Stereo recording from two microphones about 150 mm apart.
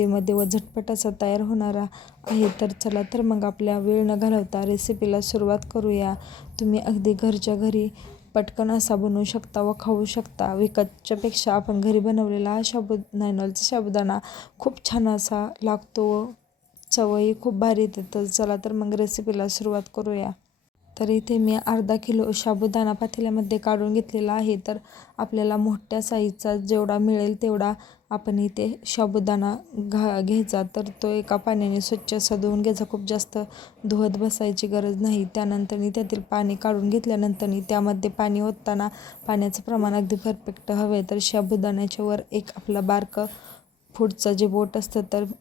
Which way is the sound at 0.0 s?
30° left (ahead or behind).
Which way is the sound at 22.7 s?
30° left (ahead or behind).